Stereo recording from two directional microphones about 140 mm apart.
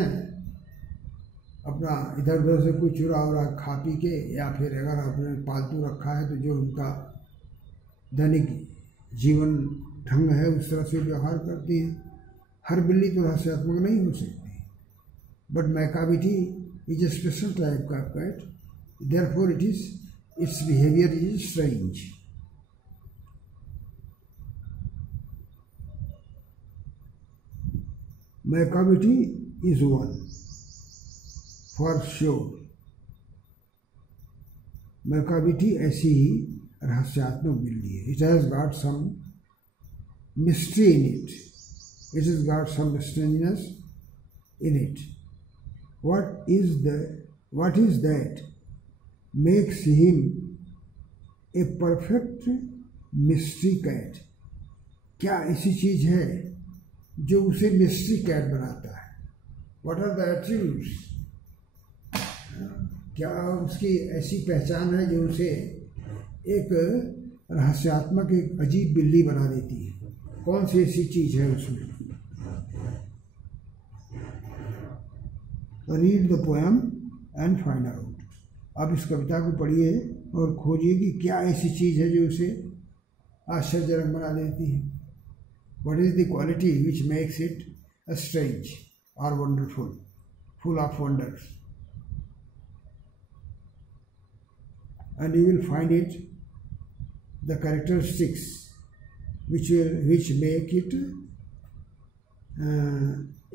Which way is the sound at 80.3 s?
60° left (ahead or behind).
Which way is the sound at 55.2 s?
90° left.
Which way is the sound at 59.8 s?
90° left.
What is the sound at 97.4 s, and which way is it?
A man's voice, 85° left.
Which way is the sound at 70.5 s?
90° left.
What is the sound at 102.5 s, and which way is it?
A man's voice, 90° left.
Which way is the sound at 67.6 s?
90° left.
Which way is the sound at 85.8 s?
90° left.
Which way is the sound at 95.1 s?
90° left.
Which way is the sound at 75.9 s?
55° left (ahead or behind).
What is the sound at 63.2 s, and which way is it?
Speech, 90° left.